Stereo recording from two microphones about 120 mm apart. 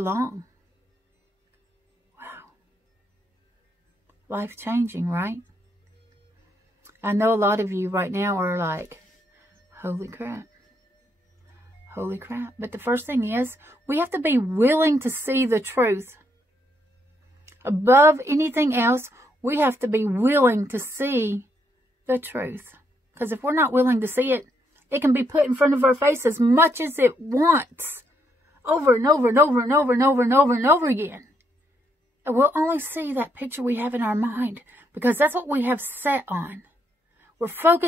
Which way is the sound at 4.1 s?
20° right (ahead or behind).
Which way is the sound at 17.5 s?
20° right (ahead or behind).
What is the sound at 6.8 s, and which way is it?
Speech, 20° right (ahead or behind).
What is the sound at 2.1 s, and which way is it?
Music, 20° right (ahead or behind).